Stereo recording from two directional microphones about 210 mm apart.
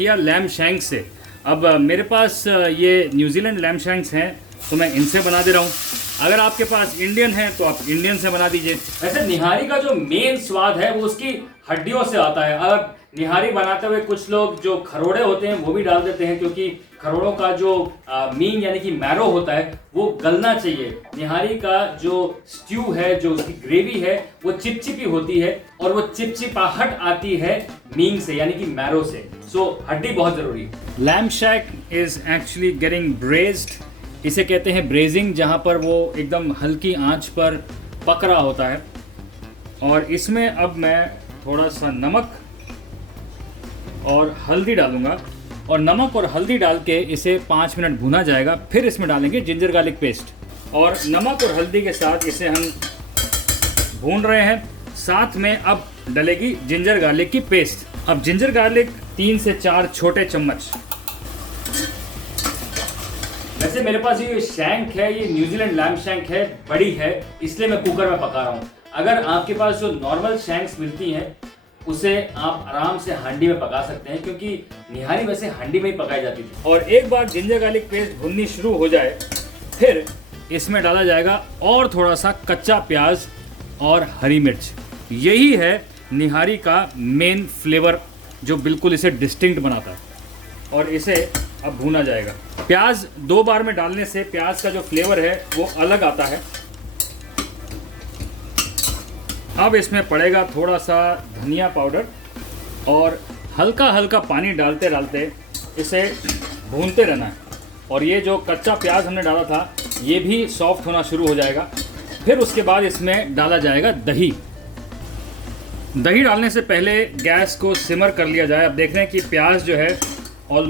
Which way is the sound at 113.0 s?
45° right (ahead or behind).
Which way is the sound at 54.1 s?
50° right (ahead or behind).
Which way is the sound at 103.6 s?
45° right (ahead or behind).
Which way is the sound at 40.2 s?
55° right (ahead or behind).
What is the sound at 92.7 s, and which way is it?
Speech, 55° right (ahead or behind).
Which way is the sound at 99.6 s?
55° right (ahead or behind).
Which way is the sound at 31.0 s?
30° right (ahead or behind).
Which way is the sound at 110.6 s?
30° right (ahead or behind).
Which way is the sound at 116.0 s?
50° right (ahead or behind).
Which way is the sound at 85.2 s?
55° right (ahead or behind).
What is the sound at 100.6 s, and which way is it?
Speech, 55° right (ahead or behind).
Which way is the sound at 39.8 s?
55° right (ahead or behind).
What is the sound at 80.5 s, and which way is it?
Speech, 55° right (ahead or behind).